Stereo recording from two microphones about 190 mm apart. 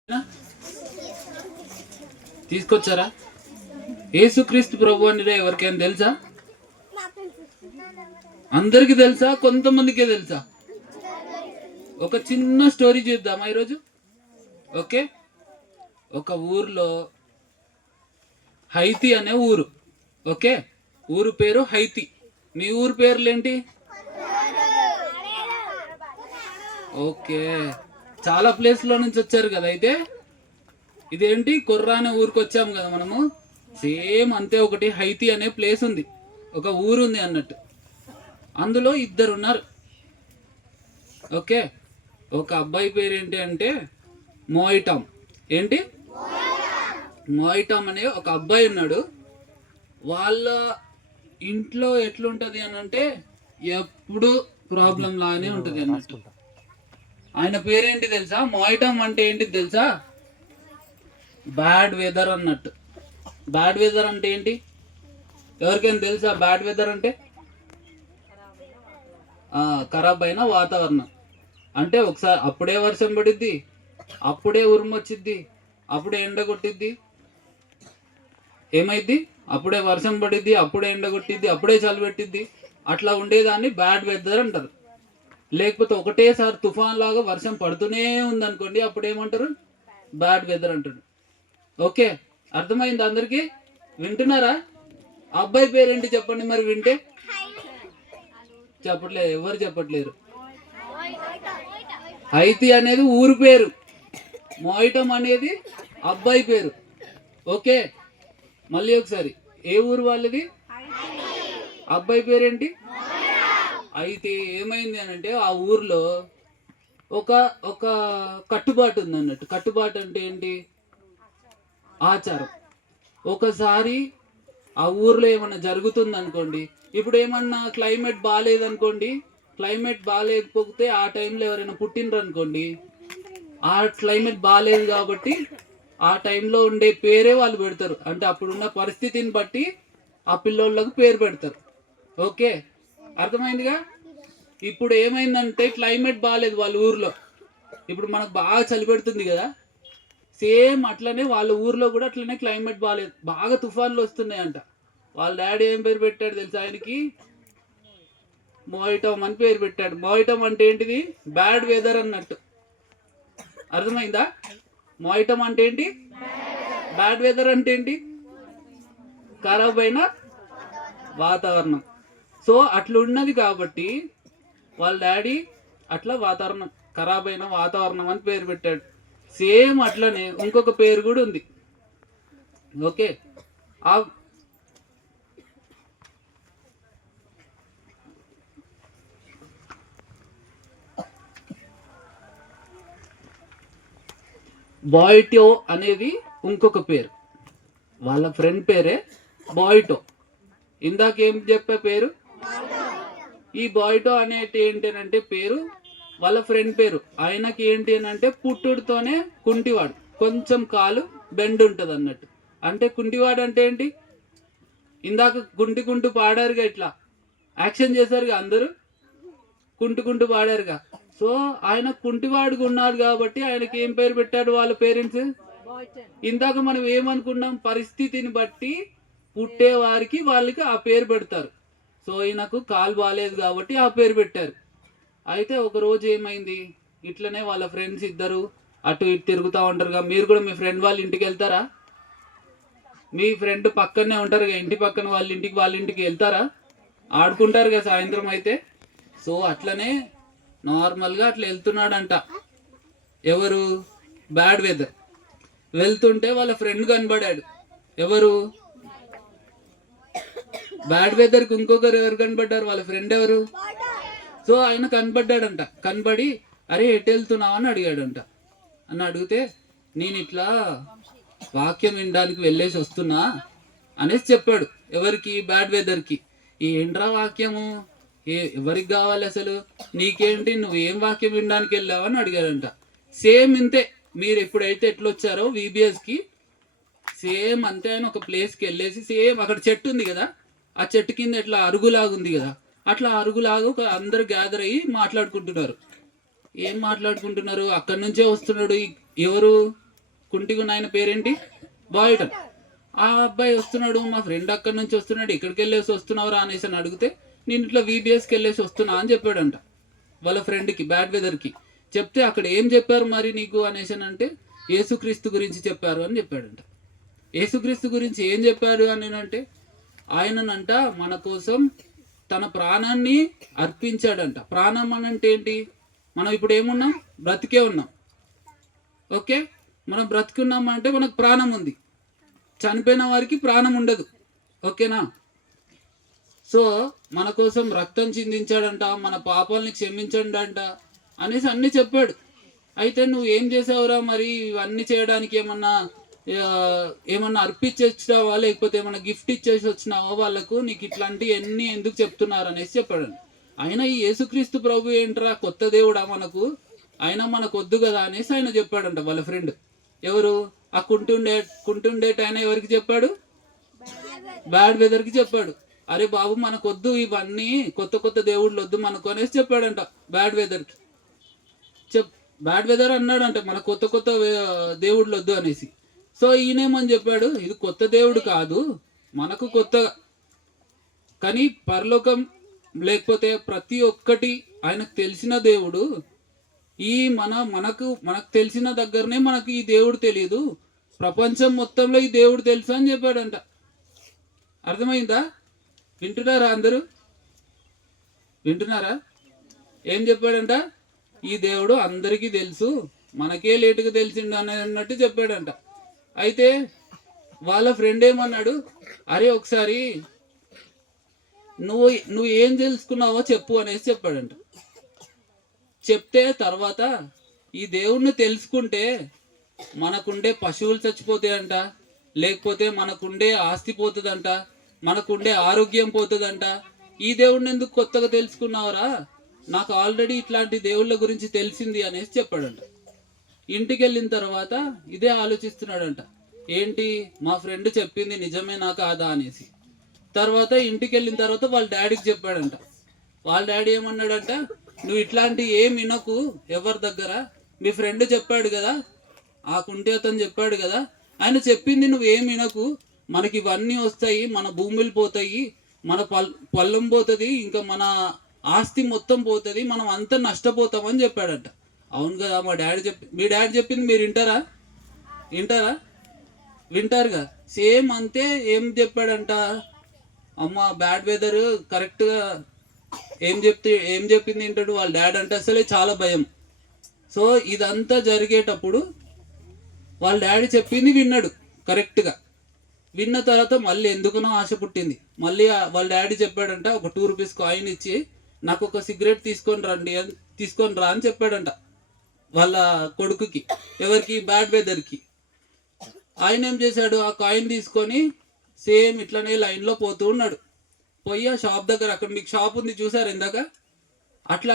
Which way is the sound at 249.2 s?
55° left (ahead or behind).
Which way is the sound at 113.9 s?
45° left (ahead or behind).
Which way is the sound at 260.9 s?
65° left (ahead or behind).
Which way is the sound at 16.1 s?
60° left (ahead or behind).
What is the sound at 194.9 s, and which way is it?
Speech, 45° left (ahead or behind).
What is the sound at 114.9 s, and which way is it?
Speech, 45° left (ahead or behind).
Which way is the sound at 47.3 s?
60° left (ahead or behind).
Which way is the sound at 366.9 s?
65° left (ahead or behind).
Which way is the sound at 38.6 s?
60° left (ahead or behind).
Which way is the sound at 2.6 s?
60° left (ahead or behind).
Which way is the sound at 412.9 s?
65° left (ahead or behind).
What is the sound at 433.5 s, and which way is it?
Speech, 65° left (ahead or behind).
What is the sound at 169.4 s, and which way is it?
A man's voice, 40° left (ahead or behind).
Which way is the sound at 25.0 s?
25° right (ahead or behind).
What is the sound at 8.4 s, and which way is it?
Speech, 55° left (ahead or behind).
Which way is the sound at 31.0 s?
60° left (ahead or behind).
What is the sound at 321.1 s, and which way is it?
Speech, 65° left (ahead or behind).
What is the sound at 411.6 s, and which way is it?
A man's voice, 65° left (ahead or behind).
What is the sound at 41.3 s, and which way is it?
Speech, 60° left (ahead or behind).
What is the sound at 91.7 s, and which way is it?
A man's voice, 45° left (ahead or behind).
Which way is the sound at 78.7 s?
45° left (ahead or behind).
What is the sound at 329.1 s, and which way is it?
Speech, 65° left (ahead or behind).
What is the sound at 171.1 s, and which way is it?
A man's voice, 40° left (ahead or behind).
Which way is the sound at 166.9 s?
40° left (ahead or behind).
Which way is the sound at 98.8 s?
45° left (ahead or behind).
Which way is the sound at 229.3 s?
40° left (ahead or behind).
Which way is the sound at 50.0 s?
60° left (ahead or behind).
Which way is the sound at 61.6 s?
55° left (ahead or behind).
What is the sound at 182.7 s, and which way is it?
A man's voice, 40° left (ahead or behind).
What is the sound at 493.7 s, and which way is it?
A man's voice, 60° left (ahead or behind).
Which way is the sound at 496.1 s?
60° left (ahead or behind).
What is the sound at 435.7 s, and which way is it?
Speech, 65° left (ahead or behind).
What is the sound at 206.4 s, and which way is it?
Speech, 40° left (ahead or behind).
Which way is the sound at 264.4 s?
65° left (ahead or behind).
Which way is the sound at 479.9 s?
60° left (ahead or behind).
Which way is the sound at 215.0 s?
40° left (ahead or behind).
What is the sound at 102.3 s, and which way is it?
A man's voice, 45° left (ahead or behind).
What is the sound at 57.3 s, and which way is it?
Speech, 55° left (ahead or behind).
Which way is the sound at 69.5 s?
45° left (ahead or behind).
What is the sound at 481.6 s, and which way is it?
A man's voice, 60° left (ahead or behind).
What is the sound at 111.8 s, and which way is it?
A man's voice, 45° left (ahead or behind).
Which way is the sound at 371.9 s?
65° left (ahead or behind).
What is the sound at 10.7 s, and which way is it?
Children playing, 50° left (ahead or behind).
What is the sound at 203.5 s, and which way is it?
Speech, 40° left (ahead or behind).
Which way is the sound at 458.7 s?
60° left (ahead or behind).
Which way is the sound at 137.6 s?
45° left (ahead or behind).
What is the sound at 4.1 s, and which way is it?
Speech, 60° left (ahead or behind).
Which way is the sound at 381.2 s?
65° left (ahead or behind).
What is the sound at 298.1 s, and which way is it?
Speech, 60° left (ahead or behind).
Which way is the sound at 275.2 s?
65° left (ahead or behind).